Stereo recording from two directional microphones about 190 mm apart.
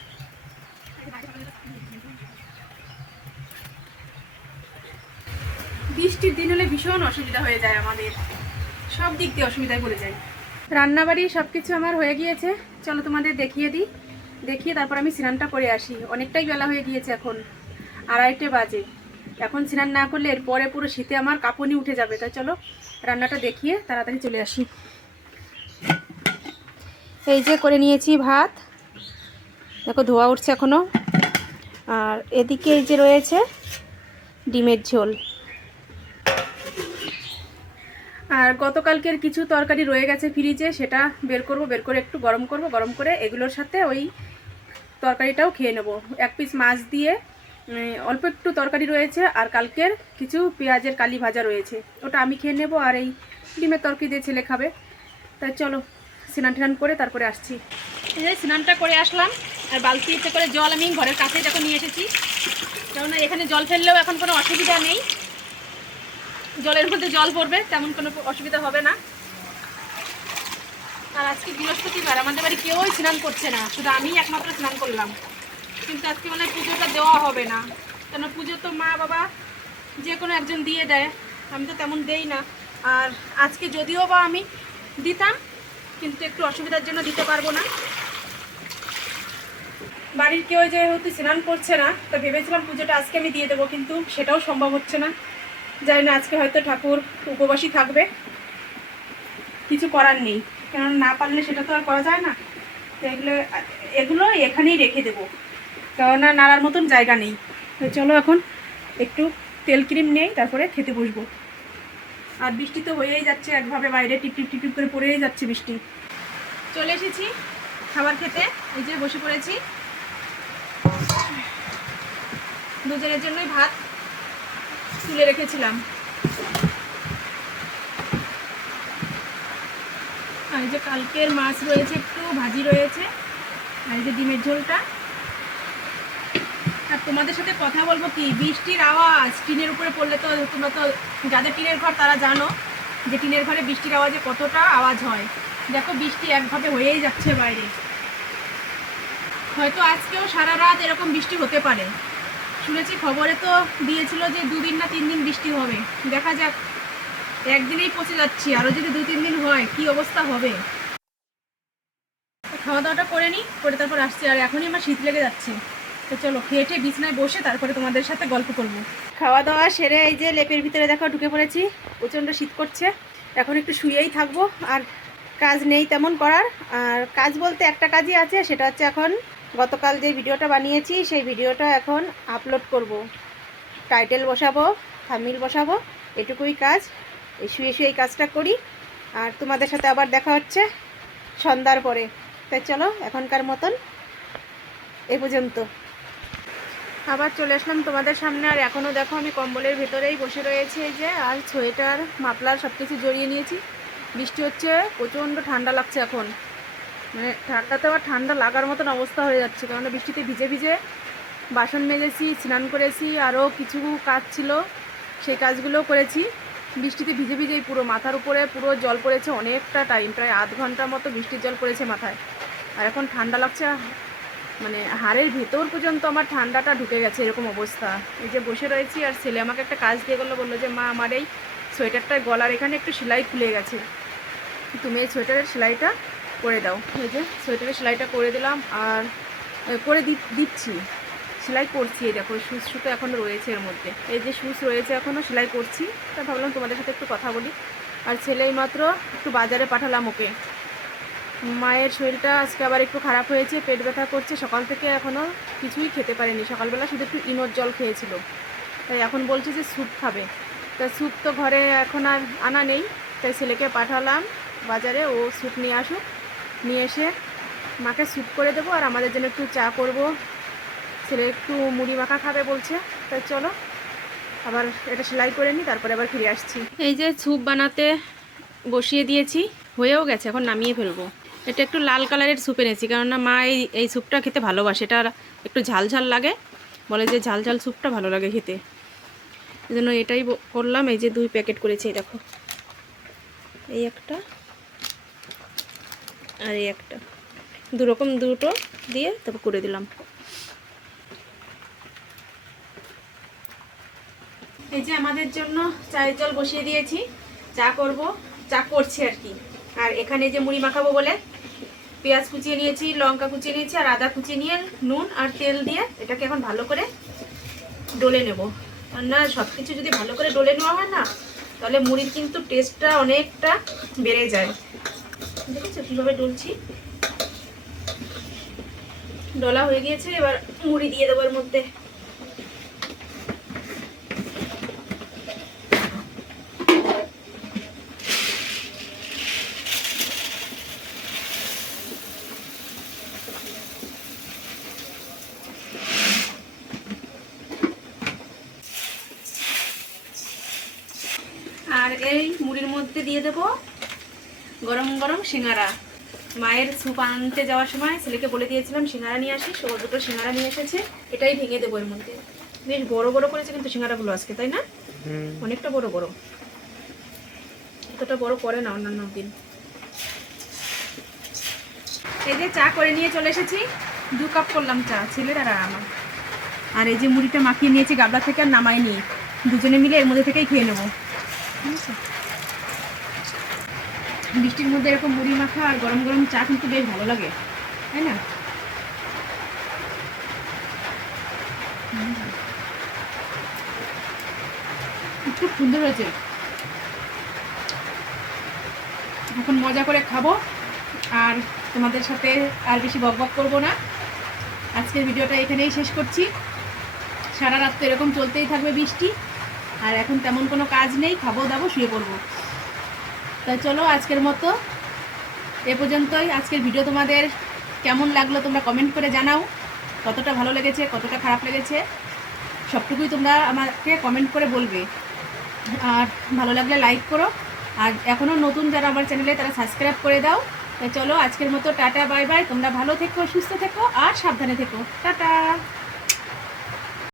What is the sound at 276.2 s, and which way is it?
Speech, 20° left (ahead or behind).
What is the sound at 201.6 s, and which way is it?
Speech, 20° left (ahead or behind).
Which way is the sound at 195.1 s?
15° left (ahead or behind).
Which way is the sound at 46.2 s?
5° left (ahead or behind).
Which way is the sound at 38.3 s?
Centre (ahead or behind).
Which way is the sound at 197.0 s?
20° left (ahead or behind).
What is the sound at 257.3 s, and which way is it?
Speech, 20° left (ahead or behind).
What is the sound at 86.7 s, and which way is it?
Speech, 5° right (ahead or behind).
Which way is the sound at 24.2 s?
15° right (ahead or behind).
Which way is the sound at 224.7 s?
20° left (ahead or behind).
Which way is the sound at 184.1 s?
15° left (ahead or behind).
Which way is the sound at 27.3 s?
5° left (ahead or behind).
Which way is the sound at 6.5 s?
10° right (ahead or behind).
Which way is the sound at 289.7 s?
5° right (ahead or behind).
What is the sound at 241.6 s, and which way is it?
Speech, 15° left (ahead or behind).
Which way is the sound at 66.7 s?
5° right (ahead or behind).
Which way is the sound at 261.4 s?
20° left (ahead or behind).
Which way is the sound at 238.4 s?
15° left (ahead or behind).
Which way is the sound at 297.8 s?
Centre (ahead or behind).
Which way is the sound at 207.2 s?
15° left (ahead or behind).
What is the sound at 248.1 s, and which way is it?
Speech, 15° left (ahead or behind).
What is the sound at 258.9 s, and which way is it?
Speech, 20° left (ahead or behind).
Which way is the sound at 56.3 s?
5° left (ahead or behind).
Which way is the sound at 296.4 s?
5° left (ahead or behind).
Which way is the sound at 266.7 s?
20° left (ahead or behind).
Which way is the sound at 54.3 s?
5° left (ahead or behind).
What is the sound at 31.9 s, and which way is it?
Speech, 5° left (ahead or behind).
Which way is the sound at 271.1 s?
20° left (ahead or behind).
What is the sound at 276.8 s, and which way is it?
A woman's voice, centre (ahead or behind).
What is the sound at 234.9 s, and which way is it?
Speech, 20° left (ahead or behind).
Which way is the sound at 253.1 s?
20° left (ahead or behind).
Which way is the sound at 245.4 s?
10° left (ahead or behind).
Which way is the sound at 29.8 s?
Centre (ahead or behind).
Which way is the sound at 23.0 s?
5° left (ahead or behind).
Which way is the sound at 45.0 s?
5° left (ahead or behind).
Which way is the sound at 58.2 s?
10° right (ahead or behind).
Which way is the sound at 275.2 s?
20° left (ahead or behind).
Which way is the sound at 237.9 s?
Centre (ahead or behind).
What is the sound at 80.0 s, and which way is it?
Speech, 5° right (ahead or behind).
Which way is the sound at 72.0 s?
Centre (ahead or behind).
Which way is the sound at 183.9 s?
15° left (ahead or behind).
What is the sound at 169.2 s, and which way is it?
Speech, 15° left (ahead or behind).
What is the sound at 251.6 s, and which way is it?
Speech, 20° left (ahead or behind).